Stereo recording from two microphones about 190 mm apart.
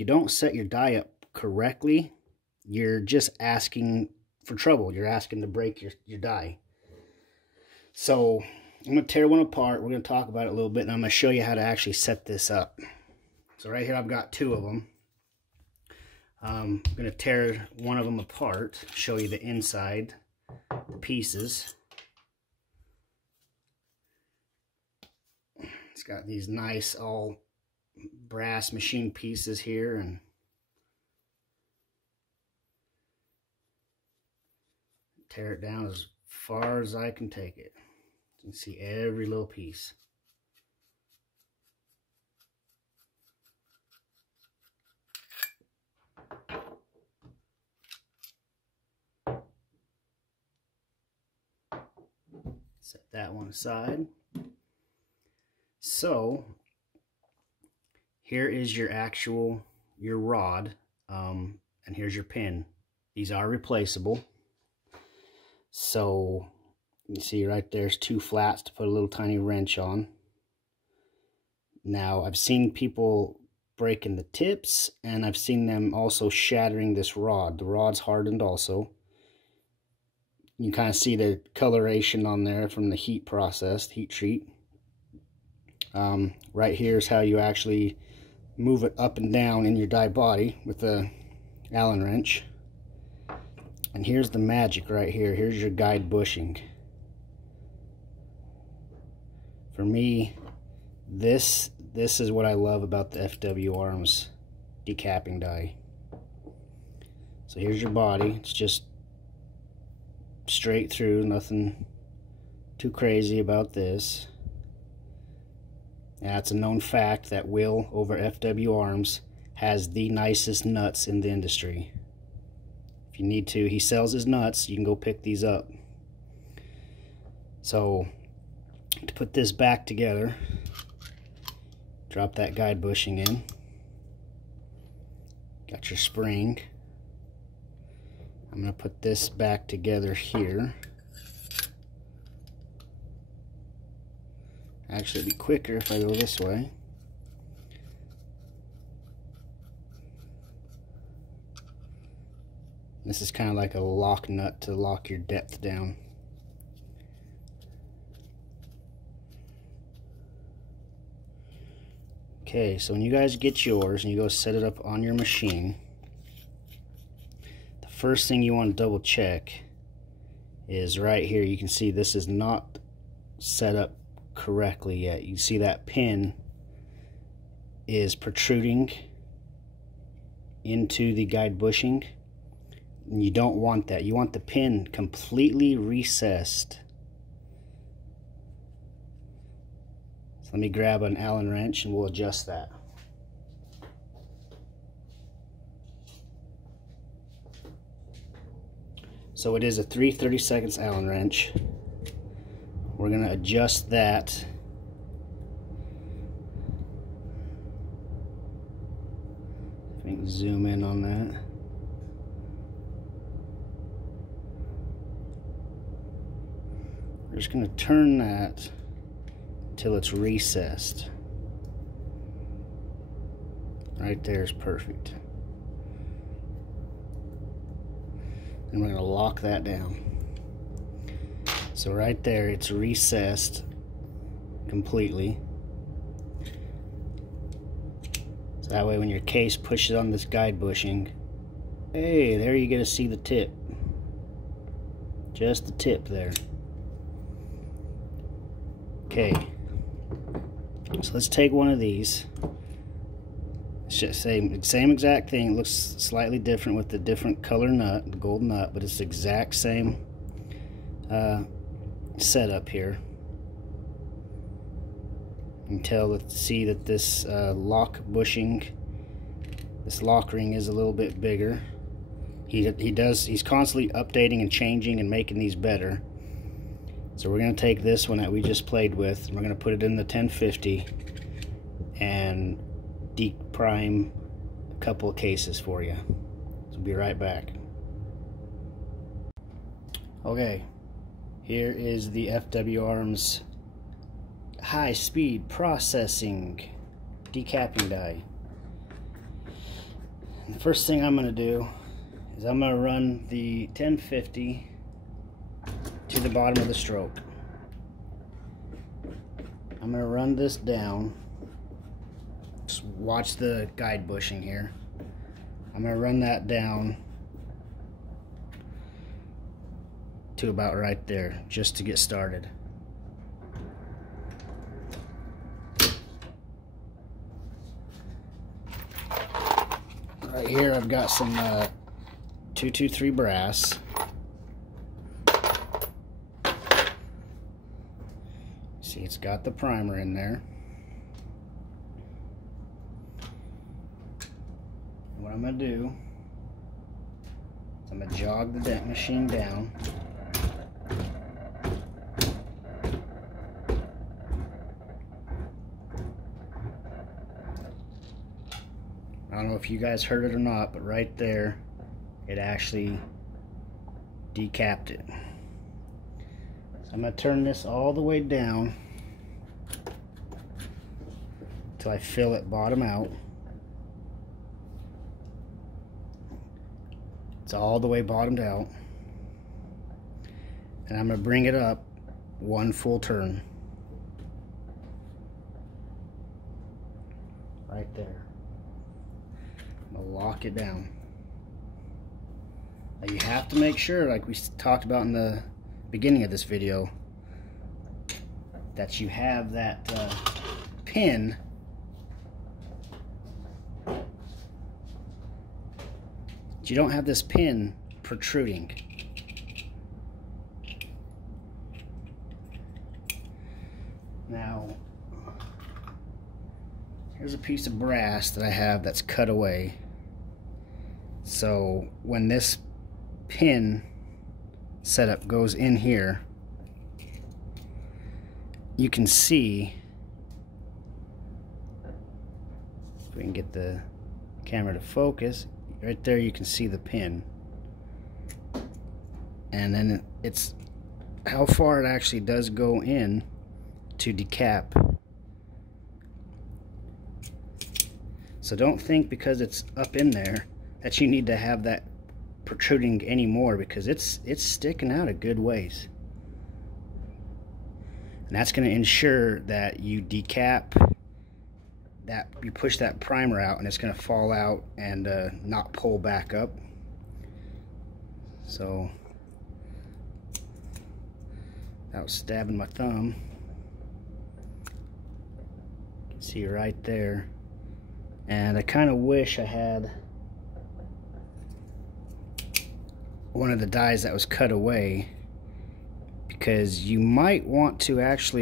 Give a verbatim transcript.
you don't set your die up correctly, you're just asking for trouble. You're asking to break your, your die. So I'm going to tear one apart. We're going to talk about it a little bit, and I'm going to show you how to actually set this up. So right here I've got two of them. Um, I'm going to tear one of them apart, show you the inside, the pieces. It's got these nice all brass machine pieces here, and tear it down as far as I can take it. You can see every little piece. Set that one aside. So here is your actual your rod, um, and here's your pin. These are replaceable. So you see right there's two flats to put a little tiny wrench on. Now I've seen people breaking the tips, and I've seen them also shattering this rod. The rod's hardened also. You can kind of see the coloration on there from the heat process, heat treat. Um, right here is how you actually move it up and down in your die body with the Allen wrench. And here's the magic right here. Here's your guide bushing. For me, this this is what I love about the F W Arms decapping die. So here's your body. It's just straight through, nothing too crazy about this. Now, it's a known fact that Will over F W Arms has the nicest nuts in the industry. If you need to, he sells his nuts. You can go pick these up. So, to put this back together, drop that guide bushing in. Got your spring. I'm going to put this back together here. Actually, it'd be quicker if I go this way. This is kind of like a lock nut to lock your depth down. Okay, so when you guys get yours and you go set it up on your machine, the first thing you want to double check is right here. You can see this is not set up correctly yet. You see that pin is protruding into the guide bushing, and you don't want that. You want the pin completely recessed. So let me grab an Allen wrench and we'll adjust that. So it is a three thirty-seconds Allen wrench. We're going to adjust that I can zoom in on that. We're just going to turn that until it's recessed. Right there is perfect. And we're going to lock that down. So right there, it's recessed completely. So that way when your case pushes on this guide bushing, hey, there you get to see the tip. Just the tip there. Okay. So let's take one of these. It's just same, same exact thing. It looks slightly different with the different color nut, the gold nut, but it's the exact same uh, setup here. You can tell to see that this uh, lock bushing, this lock ring is a little bit bigger. He, he does, he's constantly updating and changing and making these better. So we're going to take this one that we just played with, and we're going to put it in the ten fifty and deprime a couple of cases for you. So we'll be right back. Okay, here is the F W Arms high speed processing decapping die. And the first thing I'm going to do is I'm going to run the ten fifty to the bottom of the stroke. I'm going to run this down. Just watch the guide bushing here. I'm going to run that down to about right there, just to get started. Right here I've got some uh, two two three brass. See, it's got the primer in there. And what I'm going to do is I'm going to jog the dent machine down. I don't know if you guys heard it or not, but right there, it actually decapped it. So I'm going to turn this all the way down until I feel it bottom out. It's all the way bottomed out. And I'm going to bring it up one full turn. Right there. I'm going to lock it down. Now you have to make sure, like we talked about in the beginning of this video, that you have that uh, pin you don't have this pin protruding. Now here's a piece of brass that I have that's cut away, so when this pin setup goes in here, you can see, if we can get the camera to focus, right there you can see the pin, and then it's how far it actually does go in to decap. So don't think because it's up in there that you need to have that protruding anymore, because it's it's sticking out a good ways. And that's going to ensure that you decap, that you push that primer out and it's going to fall out and uh, not pull back up. So that was stabbing my thumb. You can see right there. And I kind of wish I had one of the dies that was cut away, because you might want to actually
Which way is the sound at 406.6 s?
50° left (ahead or behind).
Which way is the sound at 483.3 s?
55° left (ahead or behind).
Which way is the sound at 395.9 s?
55° left (ahead or behind).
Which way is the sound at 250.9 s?
40° left (ahead or behind).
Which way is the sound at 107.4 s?
40° left (ahead or behind).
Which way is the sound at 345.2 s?
55° left (ahead or behind).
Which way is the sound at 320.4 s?
50° left (ahead or behind).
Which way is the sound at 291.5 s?
25° left (ahead or behind).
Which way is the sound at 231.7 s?
45° left (ahead or behind).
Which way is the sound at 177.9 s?
35° left (ahead or behind).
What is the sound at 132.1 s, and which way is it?
Speech, 40° left (ahead or behind).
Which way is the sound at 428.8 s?
60° left (ahead or behind).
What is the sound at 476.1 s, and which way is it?
Speech, 45° left (ahead or behind).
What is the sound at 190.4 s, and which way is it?
Speech, 40° left (ahead or behind).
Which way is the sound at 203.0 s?
30° left (ahead or behind).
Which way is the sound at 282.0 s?
35° left (ahead or behind).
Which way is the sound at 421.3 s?
65° left (ahead or behind).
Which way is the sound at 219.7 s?
45° left (ahead or behind).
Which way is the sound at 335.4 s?
20° right (ahead or behind).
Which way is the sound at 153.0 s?
45° left (ahead or behind).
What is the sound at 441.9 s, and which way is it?
Speech, 60° left (ahead or behind).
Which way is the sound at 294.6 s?
30° left (ahead or behind).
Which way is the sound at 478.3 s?
60° left (ahead or behind).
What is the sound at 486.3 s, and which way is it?
Speech, 60° left (ahead or behind).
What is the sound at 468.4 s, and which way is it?
Speech, 55° left (ahead or behind).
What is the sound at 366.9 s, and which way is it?
Speech, 35° left (ahead or behind).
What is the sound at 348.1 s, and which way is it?
Speech, 60° left (ahead or behind).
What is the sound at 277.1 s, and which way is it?
Speech, 45° left (ahead or behind).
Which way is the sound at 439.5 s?
55° left (ahead or behind).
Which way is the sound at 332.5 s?
35° left (ahead or behind).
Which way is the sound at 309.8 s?
20° left (ahead or behind).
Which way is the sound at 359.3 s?
60° left (ahead or behind).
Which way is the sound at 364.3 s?
60° left (ahead or behind).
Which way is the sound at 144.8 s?
45° left (ahead or behind).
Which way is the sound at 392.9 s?
55° left (ahead or behind).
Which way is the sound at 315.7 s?
45° left (ahead or behind).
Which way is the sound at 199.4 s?
25° left (ahead or behind).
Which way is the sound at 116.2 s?
35° left (ahead or behind).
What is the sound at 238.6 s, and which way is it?
Speech, 35° left (ahead or behind).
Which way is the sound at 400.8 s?
55° left (ahead or behind).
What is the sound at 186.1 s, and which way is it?
Speech, 40° left (ahead or behind).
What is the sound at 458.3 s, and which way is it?
Speech, 50° left (ahead or behind).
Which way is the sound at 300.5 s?
25° left (ahead or behind).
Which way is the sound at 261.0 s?
45° left (ahead or behind).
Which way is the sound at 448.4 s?
55° left (ahead or behind).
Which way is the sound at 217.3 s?
45° left (ahead or behind).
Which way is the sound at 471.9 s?
55° left (ahead or behind).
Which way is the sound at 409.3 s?
10° left (ahead or behind).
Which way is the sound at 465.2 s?
55° left (ahead or behind).